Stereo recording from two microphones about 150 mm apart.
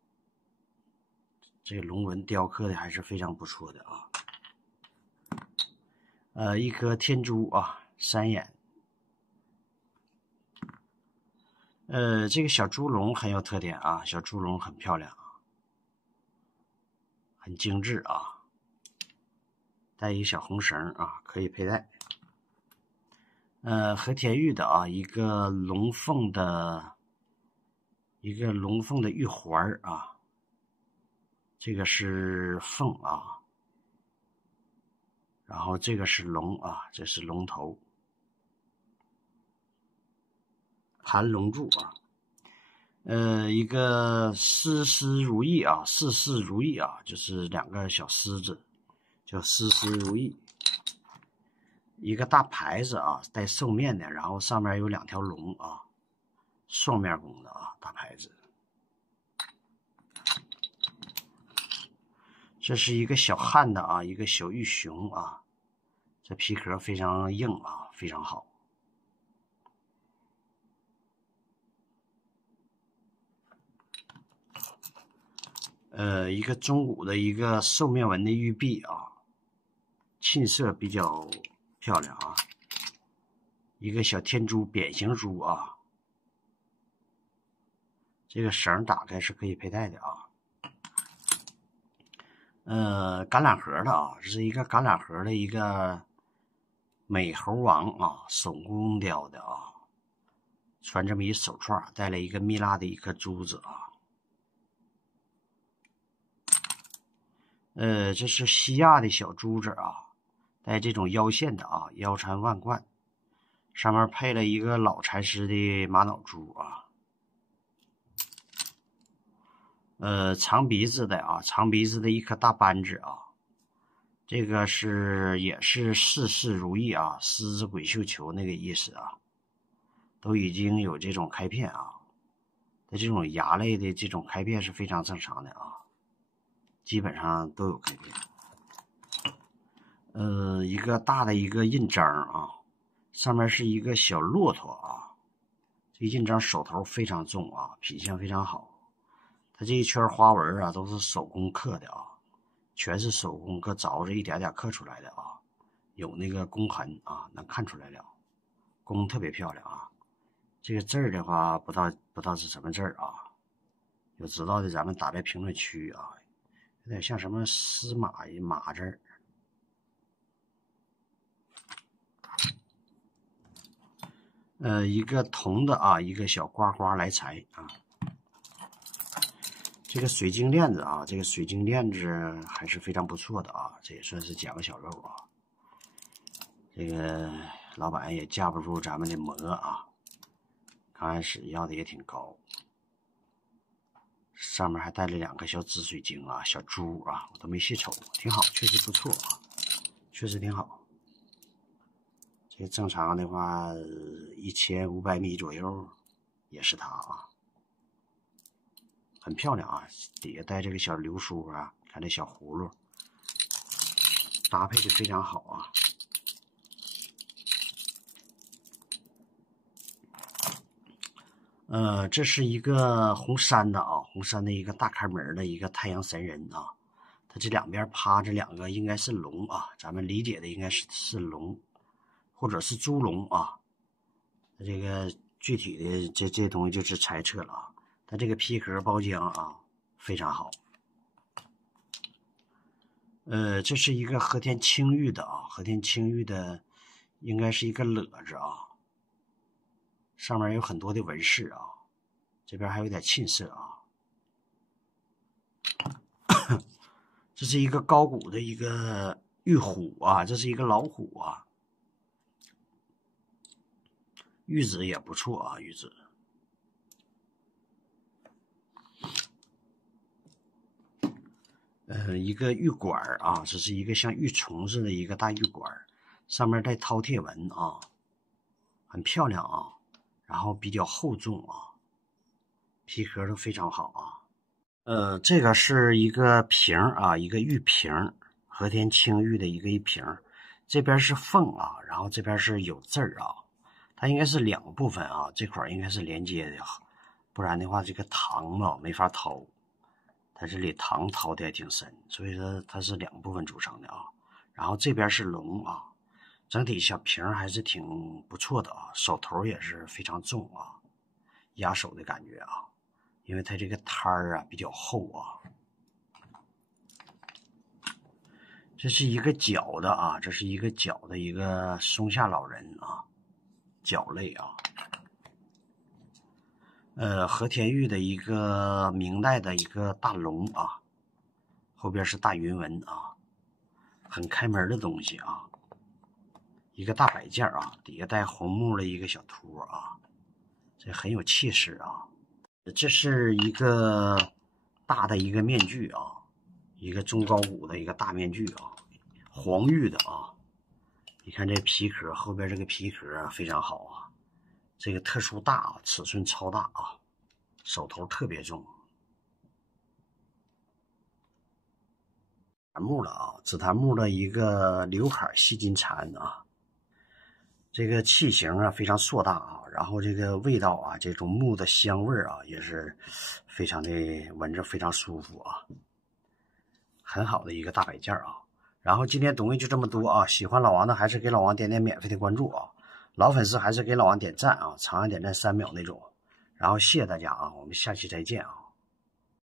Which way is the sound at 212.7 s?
30° right (ahead or behind).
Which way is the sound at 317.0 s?
5° right (ahead or behind).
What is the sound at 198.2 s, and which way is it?
Speech, 20° right (ahead or behind).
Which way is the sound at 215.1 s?
10° right (ahead or behind).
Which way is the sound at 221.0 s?
5° right (ahead or behind).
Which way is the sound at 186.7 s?
5° right (ahead or behind).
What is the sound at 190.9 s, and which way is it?
Speech, 10° right (ahead or behind).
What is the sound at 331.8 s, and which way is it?
Speech, centre (ahead or behind).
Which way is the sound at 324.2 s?
35° right (ahead or behind).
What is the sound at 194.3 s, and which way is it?
Speech, 5° right (ahead or behind).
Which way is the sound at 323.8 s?
20° right (ahead or behind).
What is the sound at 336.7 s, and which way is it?
Speech, 5° right (ahead or behind).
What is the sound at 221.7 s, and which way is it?
Speech, 10° right (ahead or behind).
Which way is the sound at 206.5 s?
5° right (ahead or behind).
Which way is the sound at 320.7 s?
10° right (ahead or behind).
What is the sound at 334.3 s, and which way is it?
Speech, 5° right (ahead or behind).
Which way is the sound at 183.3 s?
5° right (ahead or behind).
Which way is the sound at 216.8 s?
20° right (ahead or behind).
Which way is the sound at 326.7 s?
5° right (ahead or behind).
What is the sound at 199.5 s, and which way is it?
Coin, 20° right (ahead or behind).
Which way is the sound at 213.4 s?
15° right (ahead or behind).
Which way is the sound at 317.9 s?
10° right (ahead or behind).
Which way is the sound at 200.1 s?
5° right (ahead or behind).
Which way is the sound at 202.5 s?
20° right (ahead or behind).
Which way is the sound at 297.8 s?
15° right (ahead or behind).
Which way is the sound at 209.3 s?
10° right (ahead or behind).